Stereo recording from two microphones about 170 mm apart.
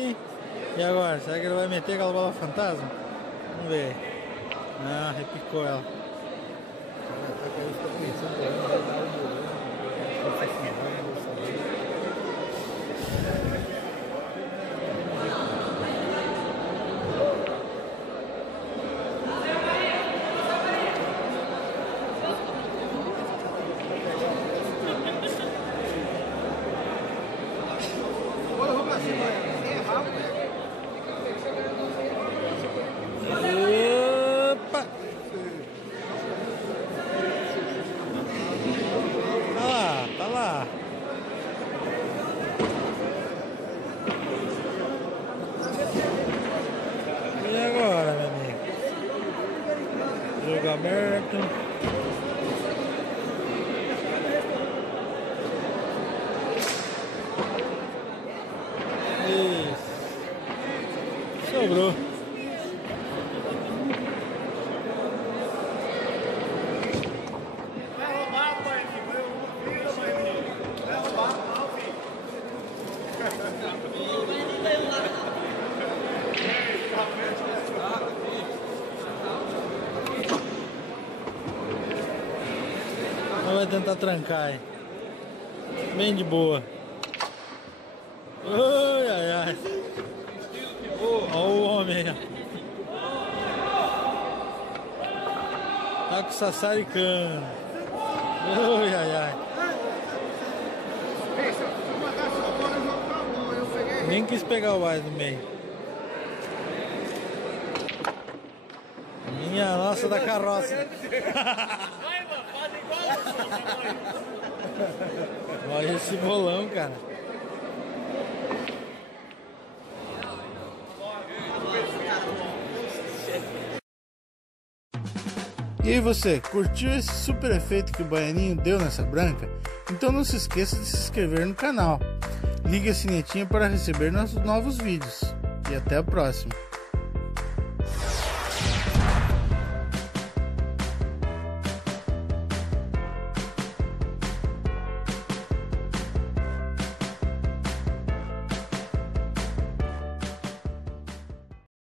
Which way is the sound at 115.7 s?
25° left (ahead or behind).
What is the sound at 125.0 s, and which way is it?
Music, centre (ahead or behind).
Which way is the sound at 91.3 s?
40° left (ahead or behind).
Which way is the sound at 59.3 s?
25° left (ahead or behind).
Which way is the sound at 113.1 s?
90° left.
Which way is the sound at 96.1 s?
30° left (ahead or behind).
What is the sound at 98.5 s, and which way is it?
A man's voice, 25° left (ahead or behind).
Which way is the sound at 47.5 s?
15° left (ahead or behind).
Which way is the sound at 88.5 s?
35° left (ahead or behind).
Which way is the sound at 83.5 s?
35° left (ahead or behind).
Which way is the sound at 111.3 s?
10° left (ahead or behind).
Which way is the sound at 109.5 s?
25° left (ahead or behind).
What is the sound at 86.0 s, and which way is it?
Speech, 35° left (ahead or behind).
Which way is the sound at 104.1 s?
25° left (ahead or behind).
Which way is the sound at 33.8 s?
15° left (ahead or behind).